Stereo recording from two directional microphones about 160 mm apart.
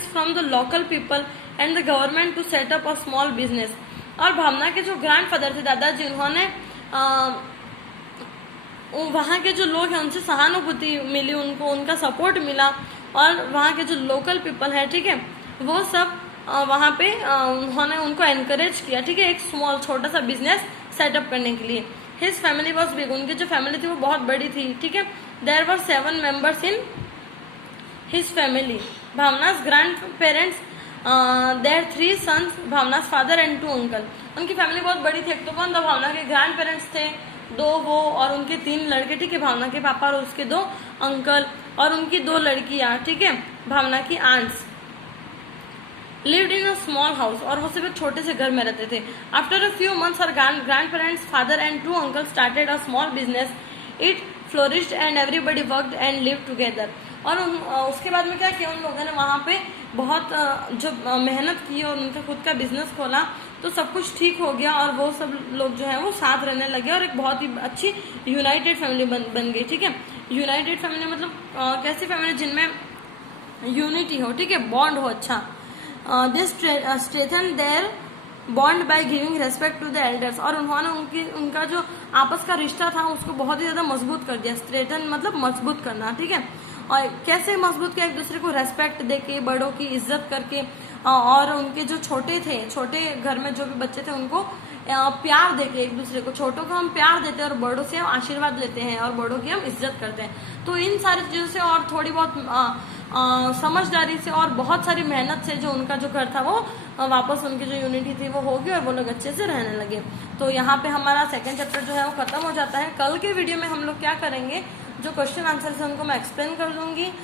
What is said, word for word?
from the local people and the government to set up a small business. और भावना के जो grandfather थे, दादाजी, उन्होंने वहाँ के जो लोग हैं उनसे सहानुभूति मिली, उनको उनका सपोर्ट मिला और वहाँ के जो लोकल पीपल है, ठीक है, वो सब वहाँ पे उन्होंने उनको एनकरेज किया, ठीक है, एक स्मॉल छोटा सा बिजनेस सेटअप करने के लिए. हिज फैमिली वॉज बिग, उनकी जो फैमिली थी वो बहुत बड़ी थी, ठीक है. There were seven members in his family. भावना's grand parents, there three sons, भावना's father and to uncle. उनकी फैमिली बहुत बड़ी थी. एक तो कौन था, भावना के ग्रैंड पेरेंट्स थे, दो वो और उनके तीन लड़के, ठीक है, भावना के पापा और उसके दो अंकल और उनकी दो लड़कियां, ठीक है, भावना की ants. Lived in a small house, और वो सिर्फ एक छोटे से घर में रहते थे. After a few months her grand parents, father and to uncle started a small business. It flourished and everybody worked and lived together. और उन, उसके बाद में क्या किया, उन लोगों ने वहाँ पे बहुत जो मेहनत की और उनका खुद का बिजनेस खोला, तो सब कुछ ठीक हो गया और वो सब लोग जो है वो साथ रहने लगे और एक बहुत ही अच्छी यूनाइटेड फैमिली बन बन गई, ठीक है. यूनाइटेड फैमिली मतलब आ, कैसी फैमिली, जिनमें यूनिटी हो, ठीक है, बॉन्ड हो अच्छा. दे strengthen there bond by giving respect to the elders. और उन्होंने उनकी उनका जो आपस का रिश्ता था उसको बहुत ही ज़्यादा मजबूत कर दिया. स्ट्रेथन मतलब मजबूत करना, ठीक है. और कैसे मजबूत किया, एक दूसरे को रेस्पेक्ट देके, बड़ों की इज्जत करके, और उनके जो छोटे थे, छोटे घर में जो भी बच्चे थे उनको प्यार देके, एक दूसरे को, छोटों को हम प्यार देते हैं और बड़ों से हम आशीर्वाद लेते हैं और बड़ों की हम इज्जत करते हैं. तो इन सारी चीज़ों से और थोड़ी बहुत आ, आ, समझदारी से और बहुत सारी मेहनत से जो उनका जो घर था वो वापस उनकी जो यूनिटी थी वो होगी और वो लोग अच्छे से रहने लगे. तो यहाँ पे हमारा सेकेंड चैप्टर जो है वो खत्म हो जाता है. कल के वीडियो में हम लोग क्या करेंगे, जो क्वेश्चन आंसर है उनको मैं एक्सप्लेन कर दूंगी.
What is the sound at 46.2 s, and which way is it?
A woman's voice, 10° left (ahead or behind).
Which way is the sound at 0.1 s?
10° left (ahead or behind).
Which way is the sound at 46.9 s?
10° left (ahead or behind).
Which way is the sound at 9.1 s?
10° left (ahead or behind).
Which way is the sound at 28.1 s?
10° left (ahead or behind).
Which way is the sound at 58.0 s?
15° left (ahead or behind).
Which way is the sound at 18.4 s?
10° left (ahead or behind).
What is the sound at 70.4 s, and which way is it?
A woman's voice, 10° left (ahead or behind).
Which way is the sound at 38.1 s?
10° left (ahead or behind).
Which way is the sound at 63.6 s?
10° left (ahead or behind).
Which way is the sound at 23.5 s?
5° left (ahead or behind).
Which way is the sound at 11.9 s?
10° left (ahead or behind).